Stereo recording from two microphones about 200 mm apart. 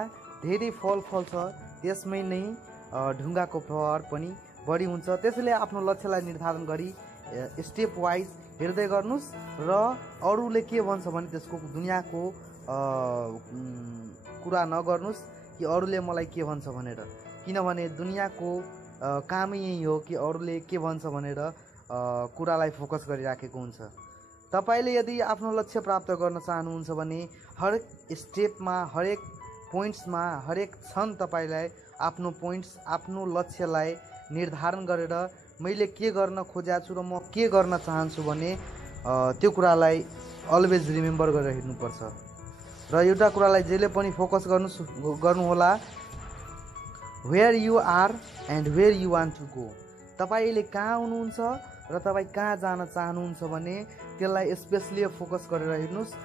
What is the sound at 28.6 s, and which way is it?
Speech, 5° right (ahead or behind).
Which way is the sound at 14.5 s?
5° right (ahead or behind).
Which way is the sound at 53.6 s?
45° right (ahead or behind).